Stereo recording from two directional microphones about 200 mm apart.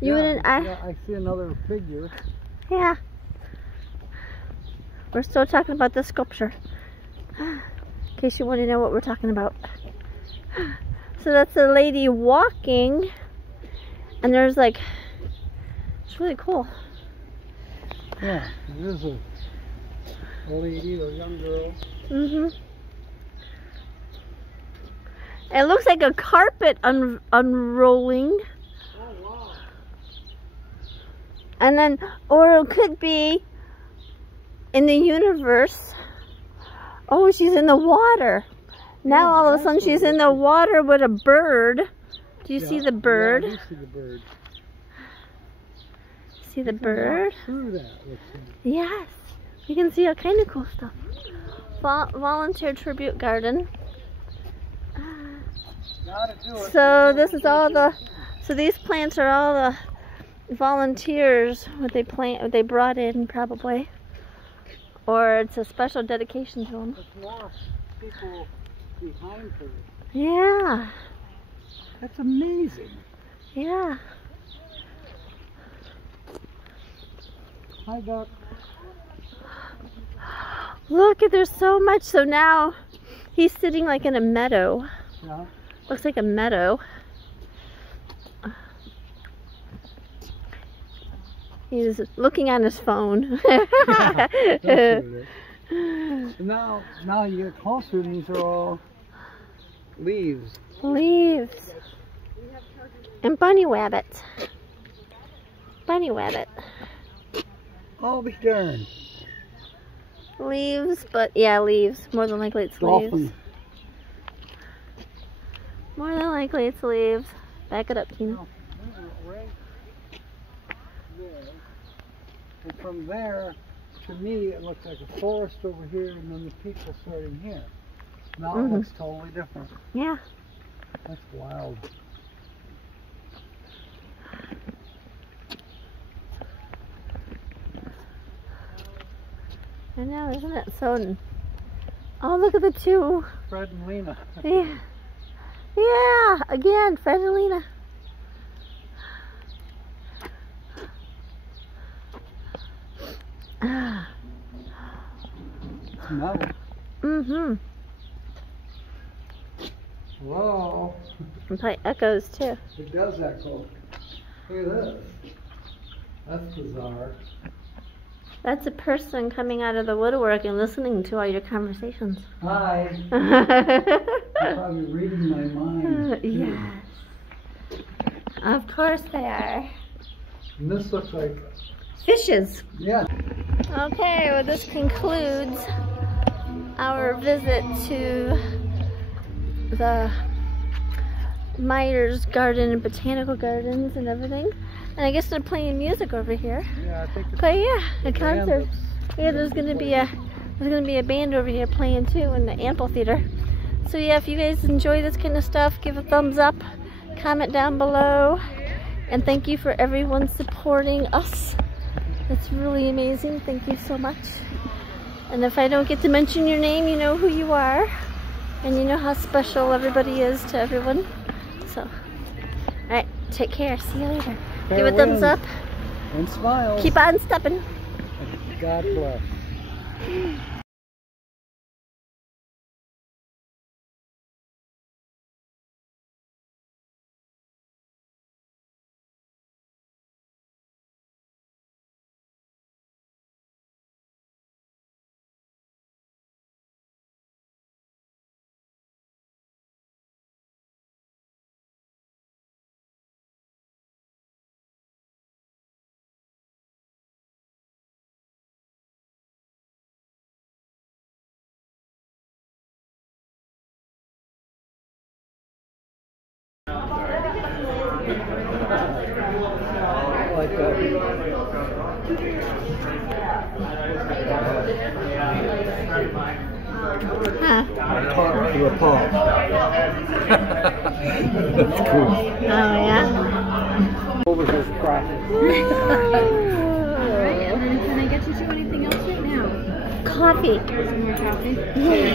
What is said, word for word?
You yeah, and I. Yeah, I see another figure. Yeah. We're still talking about the sculpture. In case you want to know what we're talking about. So that's a lady walking. And there's like, it's really cool. Yeah, there's a, a lady or a young girl. Mm-hmm. It looks like a carpet un unrolling. Oh, wow. And then, or it could be in the universe. Oh, she's in the water. Now yeah, all of a sudden she's in the water with a bird. Do you yeah, see the bird? Yeah, I do see the bird. See the bird? Through that, yes. You can see all kind of cool stuff. Vol volunteer tribute garden. So this is all the, so these plants are all the volunteers, what they plant, what they brought in probably, or it's a special dedication to them. There's more people behind her. Yeah. That's amazing. Yeah. Hi, Doc. Look, there's so much. So now he's sitting like in a meadow. Yeah. Looks like a meadow. He's looking on his phone. Yeah, that's what it is. Now, now you get closer, and these are all leaves. Leaves. And bunny rabbit. Bunny rabbit. I'll be darned. Leaves, but yeah, leaves. More than likely it's Dolphin. leaves. More than likely it's leaves. Back it up, Tina. Right there. And from there, to me, it looks like a forest over here, and then the people starting here. Now mm-hmm. it looks totally different. Yeah. That's wild. I know, isn't it so? Oh, look at the two. Fred and Lena. Yeah. Yeah, again, Fred and Lena. Metal. Mm-hmm. Whoa. And probably echoes too. It does echo. Look at this. That's bizarre. That's a person coming out of the woodwork and listening to all your conversations. Hi. They're probably reading my mind. Uh, yes. Of course they are. And this looks like fishes. Yeah. Okay, well this concludes our visit to the Myers Garden and Botanical Gardens and everything. And I guess they're playing music over here. Yeah, I think it's But yeah, a concert. Yeah, there's gonna be a there's gonna be a band over here playing too in the amphitheater. So yeah, if you guys enjoy this kind of stuff, give a thumbs up, comment down below, and thank you for everyone supporting us. It's really amazing. Thank you so much. And if I don't get to mention your name, you know who you are, and you know how special everybody is to everyone. So, all right, take care. See you later. Fair Give a thumbs up. And smile. Keep on stepping. God bless. Like that. Huh. I caught it through a paw. That's cool. Oh, yeah? Over his crotch. Alright, and then can I get you to anything else right now? Coffee. Some more coffee?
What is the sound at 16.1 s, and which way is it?
Speech, centre (ahead or behind).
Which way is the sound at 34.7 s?
5° left (ahead or behind).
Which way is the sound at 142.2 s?
20° right (ahead or behind).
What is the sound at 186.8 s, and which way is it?
Speech, 5° right (ahead or behind).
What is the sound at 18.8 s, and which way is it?
Speech, 25° right (ahead or behind).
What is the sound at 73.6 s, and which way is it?
Speech, 5° left (ahead or behind).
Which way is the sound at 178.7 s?
15° left (ahead or behind).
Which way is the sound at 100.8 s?
15° left (ahead or behind).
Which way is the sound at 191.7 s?
5° right (ahead or behind).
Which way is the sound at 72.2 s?
50° right (ahead or behind).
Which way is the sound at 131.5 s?
15° right (ahead or behind).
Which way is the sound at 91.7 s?
5° left (ahead or behind).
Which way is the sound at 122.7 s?
20° right (ahead or behind).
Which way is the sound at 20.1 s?
55° right (ahead or behind).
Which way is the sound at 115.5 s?
10° right (ahead or behind).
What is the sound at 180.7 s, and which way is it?
Speech, 10° left (ahead or behind).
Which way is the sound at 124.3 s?
45° right (ahead or behind).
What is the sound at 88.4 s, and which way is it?
Speech, centre (ahead or behind).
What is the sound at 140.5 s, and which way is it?
Speech, 10° right (ahead or behind).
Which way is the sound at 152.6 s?
20° right (ahead or behind).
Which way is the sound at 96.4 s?
60° right (ahead or behind).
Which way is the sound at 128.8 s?
15° right (ahead or behind).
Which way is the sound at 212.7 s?
25° right (ahead or behind).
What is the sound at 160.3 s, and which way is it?
Speech, 55° right (ahead or behind).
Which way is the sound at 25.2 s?
5° right (ahead or behind).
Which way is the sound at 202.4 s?
Centre (ahead or behind).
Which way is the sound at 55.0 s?
10° left (ahead or behind).